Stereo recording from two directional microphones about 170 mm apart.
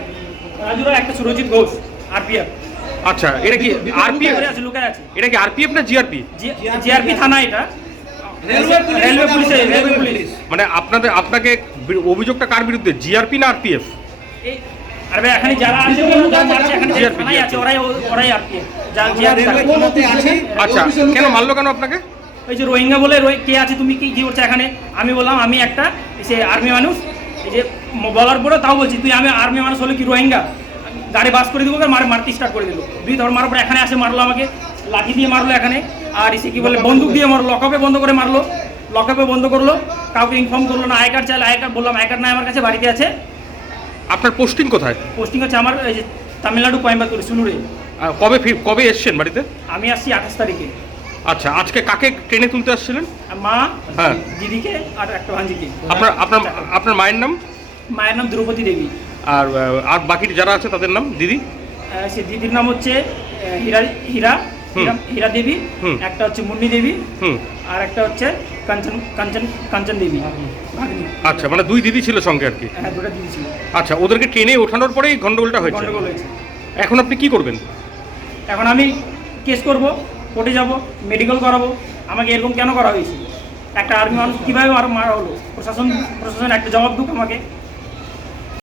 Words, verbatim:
রাজুরা একটা সুরজিৎ ঘোষ আরপিএফ। আচ্ছা এটা কি আরপিএফ আছে লুকায় আছে? এটা কি আরপিএফ না জিআরপি? জিআরপি থানা এটা, রেলওয়ে পুলিশ। রেলওয়ে পুলিশ মানে আপনাদের আপনাকে অভিযোগটা কার বিরুদ্ধে, জিআরপি না আরপিএফ? এই আরে ভাই এখানে যারা আছে যারা মারছে এখানে জিআরপি আছে, ওরাই ওরাই আরপিএফ যা জিআরপি থানাতে আছে। আচ্ছা কেন মারলো কেন আপনাকে? এই যে রোহিঙ্গা বলে কে আছে তুমি কি কি করছো এখানে? আমি বললাম আমি একটা সে আর্মি মানুষ, এই যে বলার পরে তাও বলছি তুই আমি আর্মি মানুষ হলে কি রোহিঙ্গা? গাড়ি বাস করে দেবো, মারে মারতে স্টার্ট করে দিল। দুই ধর মারার পরে এখানে আসে মারলো, আমাকে লাঠি দিয়ে মারলো এখানে, আর এসে কি বলে বন্দুক দিয়ে মারলো, লকআপে বন্ধ করে মারলো, লকআপে বন্ধ করলো, কাউকে ইনফর্ম করলো না। আই কার্ড চাইলে আই কার্ড, বললাম আই কার্ড নাই আমার কাছে, বাড়িতে আছে। আপনার পোস্টিং কোথায়? পোস্টিং হচ্ছে আমার এই যে তামিলনাড়ু কোয়েম্বাতুর সুলুরে। কবে কবে এসছেন বাড়িতে? আমি আসছি আঠাশ তারিখে। আচ্ছা আজকে কাকে ট্রেনে তুলতে আসছিলেন? মা, হ্যাঁ দিদিকে আর একটা ভাঞ্জিকে। আপনার আপনার আপনার মায়ের নাম? মায়ের নাম দ্রৌপদী দেবী। আর আর বাকি যারা আছে তাদের নাম? দিদি, সে দিদির নাম হচ্ছে হীরা হীরা হীরা দেবী, একটা হচ্ছে মুন্নি দেবী, আর একটা হচ্ছে কাঞ্চন কাঞ্চন কাঞ্চন দেবী। আচ্ছা মানে দুই দিদি ছিল সঙ্গে আর কি? হ্যাঁ দুটো দিদি ছিল। আচ্ছা ওদেরকে ট্রেনে ওঠানোর পরেই গন্ডগোলটা হয়েছে? গন্ডগোল হয়েছে। এখন আপনি কি করবেন? এখন আমি কেস করব, কোর্টে যাব, মেডিকেল করাবো। আমাকে এরকম কেন করা হয়েছে? একটা আর্মি মানুষ কীভাবে আরও মারা হলো? প্রশাসন প্রশাসন একটা জবাব দুক আমাকে।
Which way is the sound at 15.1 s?
10° left (ahead or behind).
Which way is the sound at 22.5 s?
10° left (ahead or behind).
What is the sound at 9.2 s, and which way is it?
A man's voice, 70° left (ahead or behind).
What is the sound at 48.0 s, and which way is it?
A man's voice, 5° left (ahead or behind).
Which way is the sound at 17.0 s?
Centre (ahead or behind).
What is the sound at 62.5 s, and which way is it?
A man's voice, 10° left (ahead or behind).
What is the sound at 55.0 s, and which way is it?
A man's voice, 5° left (ahead or behind).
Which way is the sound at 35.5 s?
5° left (ahead or behind).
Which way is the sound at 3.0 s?
5° left (ahead or behind).